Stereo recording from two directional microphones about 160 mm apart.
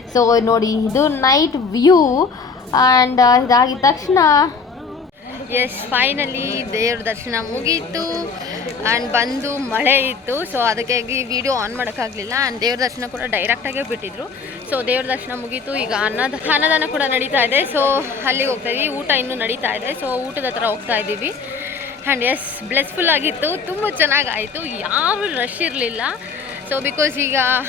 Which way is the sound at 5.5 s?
15° right (ahead or behind).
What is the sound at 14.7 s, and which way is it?
Speech, 10° right (ahead or behind).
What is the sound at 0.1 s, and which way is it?
A woman's voice, 20° left (ahead or behind).